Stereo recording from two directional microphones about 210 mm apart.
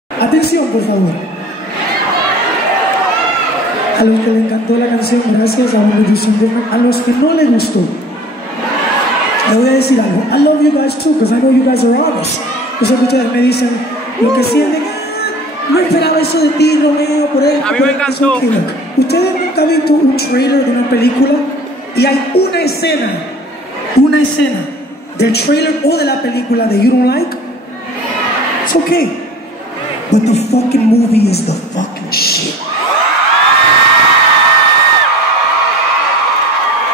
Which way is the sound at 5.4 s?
50° left (ahead or behind).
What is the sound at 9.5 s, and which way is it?
A woman's voice, 50° left (ahead or behind).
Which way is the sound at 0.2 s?
50° left (ahead or behind).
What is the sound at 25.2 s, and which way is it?
Speech, 50° left (ahead or behind).